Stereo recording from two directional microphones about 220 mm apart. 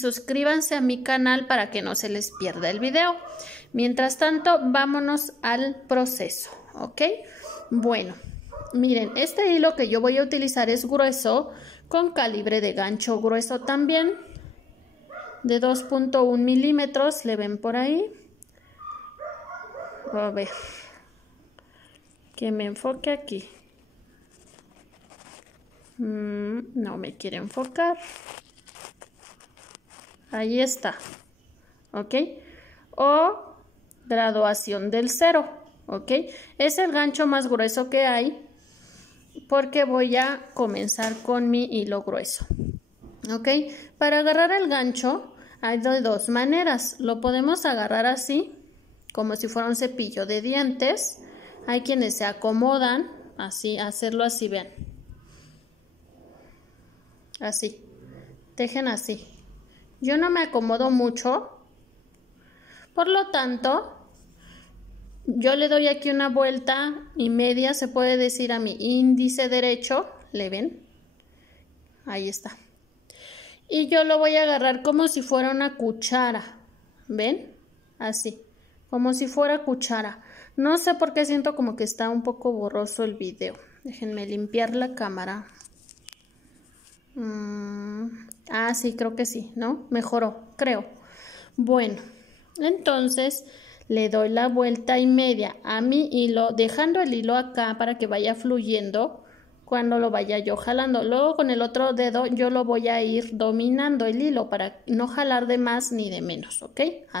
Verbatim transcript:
Suscríbanse a mi canal para que no se les pierda el video. Mientras tanto, vámonos al proceso, ¿ok? Bueno, miren, este hilo que yo voy a utilizar es grueso, con calibre de gancho grueso también, de dos punto uno milímetros, ¿le ven por ahí? A ver, que me enfoque aquí. Mm, no me quiere enfocar. Ahí está, ¿ok? O graduación del cero, ¿ok? Es el gancho más grueso que hay porque voy a comenzar con mi hilo grueso, ¿ok? Para agarrar el gancho hay de dos maneras. Lo podemos agarrar así, como si fuera un cepillo de dientes. Hay quienes se acomodan, así, hacerlo así, vean. Así, tejen así. Yo no me acomodo mucho, por lo tanto, yo le doy aquí una vuelta y media, se puede decir, a mi índice derecho, ¿le ven? Ahí está. Y yo lo voy a agarrar como si fuera una cuchara, ¿ven? Así, como si fuera cuchara. No sé por qué siento como que está un poco borroso el video. Déjenme limpiar la cámara. Mm, ah, sí, creo que sí, ¿no? Mejoró, creo. Bueno, entonces le doy la vuelta y media a mi hilo, dejando el hilo acá para que vaya fluyendo cuando lo vaya yo jalando. Luego con el otro dedo yo lo voy a ir dominando el hilo para no jalar de más ni de menos, ¿ok?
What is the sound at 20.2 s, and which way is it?
A woman's voice, 10° left (ahead or behind).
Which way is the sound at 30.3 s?
5° left (ahead or behind).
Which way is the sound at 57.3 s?
15° left (ahead or behind).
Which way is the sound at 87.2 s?
10° left (ahead or behind).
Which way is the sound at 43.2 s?
15° left (ahead or behind).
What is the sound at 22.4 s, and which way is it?
Speech, 10° left (ahead or behind).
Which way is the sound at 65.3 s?
15° left (ahead or behind).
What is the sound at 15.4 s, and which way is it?
A woman's voice, 20° left (ahead or behind).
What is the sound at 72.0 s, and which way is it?
A woman's voice, 15° left (ahead or behind).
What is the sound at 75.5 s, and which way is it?
A woman's voice, 15° left (ahead or behind).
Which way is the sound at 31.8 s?
10° left (ahead or behind).